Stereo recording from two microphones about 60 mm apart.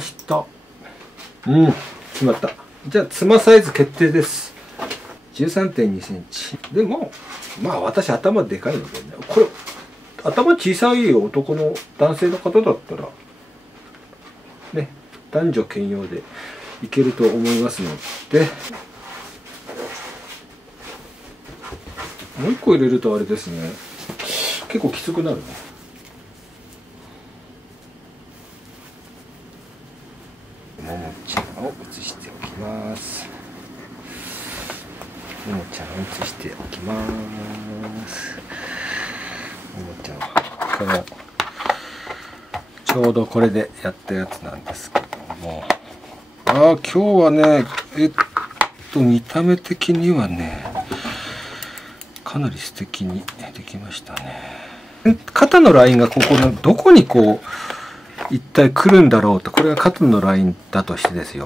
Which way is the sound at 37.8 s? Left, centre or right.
Centre.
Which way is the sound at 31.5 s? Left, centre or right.
Right.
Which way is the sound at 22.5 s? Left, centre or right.
Centre.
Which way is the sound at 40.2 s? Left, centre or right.
Left.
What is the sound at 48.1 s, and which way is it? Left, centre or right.
Dishes, centre.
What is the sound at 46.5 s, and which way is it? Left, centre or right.
Speech, centre.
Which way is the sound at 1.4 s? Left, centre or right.
Centre.